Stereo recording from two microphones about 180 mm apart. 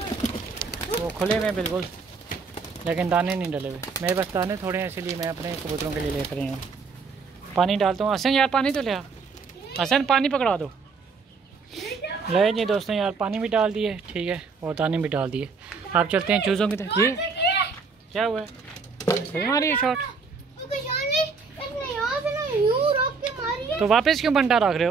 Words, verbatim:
वो खुले में बिल्कुल, लेकिन दाने नहीं डले हुए। मेरे पास दाने थोड़े हैं, इसलिए मैं अपने कबूतरों के लिए लेकर आई हूँ। पानी डालता हूँ। हसन यार पानी तो लिया, हसन पानी पकड़ा दो। ले जी दोस्तों यार पानी भी डाल दिए, ठीक है, और दाने भी डाल दिए। आप चलते हैं चूज़ों की तरफ। जी क्या हुआ है? मारी शॉट तो वापस क्यों बंटा रख रहे हो?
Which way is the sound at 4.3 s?
20° right (ahead or behind).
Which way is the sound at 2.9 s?
5° right (ahead or behind).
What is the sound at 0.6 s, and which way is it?
Bird, 55° left (ahead or behind).